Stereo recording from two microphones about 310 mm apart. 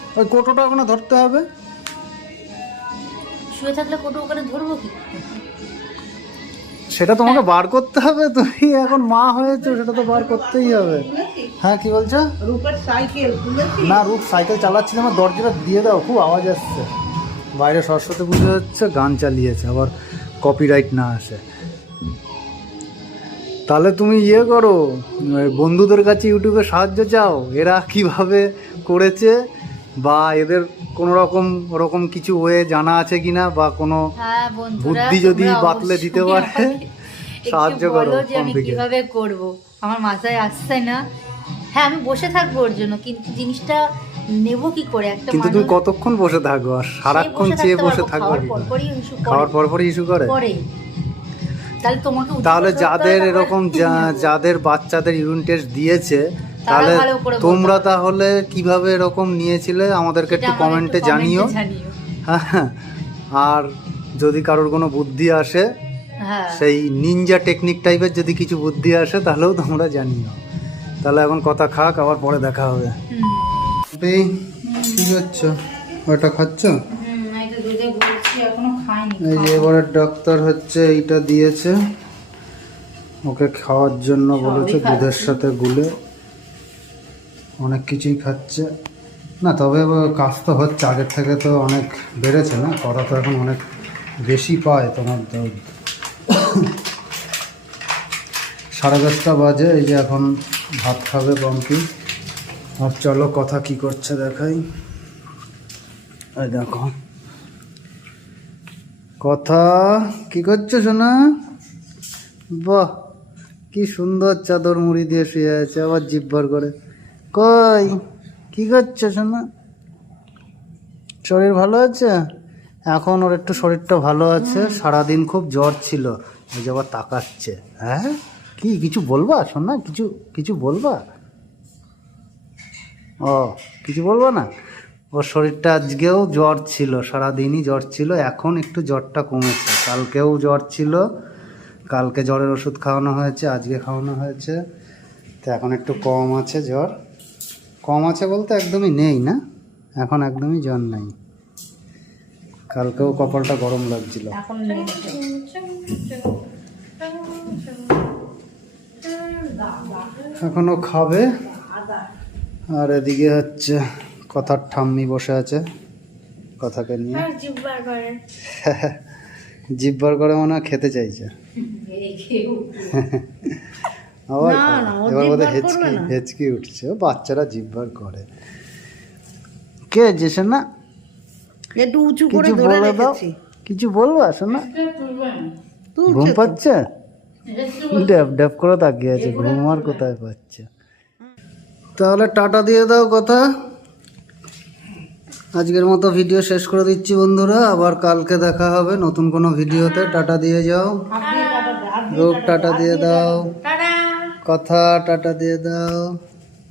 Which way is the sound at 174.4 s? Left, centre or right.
Right.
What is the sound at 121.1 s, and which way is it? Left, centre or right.
A man's voice, centre.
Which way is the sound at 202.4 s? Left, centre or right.
Centre.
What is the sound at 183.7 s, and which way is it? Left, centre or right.
Speech, centre.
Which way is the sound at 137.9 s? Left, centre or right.
Centre.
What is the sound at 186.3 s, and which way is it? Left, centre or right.
A man's voice, centre.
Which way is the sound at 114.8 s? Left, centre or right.
Centre.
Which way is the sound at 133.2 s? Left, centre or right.
Centre.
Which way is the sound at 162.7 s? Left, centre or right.
Centre.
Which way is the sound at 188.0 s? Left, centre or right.
Centre.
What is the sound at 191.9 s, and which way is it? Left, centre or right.
A man's voice, centre.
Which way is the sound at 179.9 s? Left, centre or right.
Centre.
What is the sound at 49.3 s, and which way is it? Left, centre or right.
A man's voice, centre.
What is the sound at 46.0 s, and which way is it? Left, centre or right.
A man's voice, centre.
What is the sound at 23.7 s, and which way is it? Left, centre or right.
A man's voice, centre.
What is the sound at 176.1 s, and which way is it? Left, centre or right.
Speech, centre.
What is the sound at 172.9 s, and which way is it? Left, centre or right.
Laughter, centre.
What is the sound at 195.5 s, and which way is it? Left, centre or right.
A man's voice, centre.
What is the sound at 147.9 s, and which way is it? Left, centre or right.
Speech, centre.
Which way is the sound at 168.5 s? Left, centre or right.
Centre.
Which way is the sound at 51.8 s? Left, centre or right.
Centre.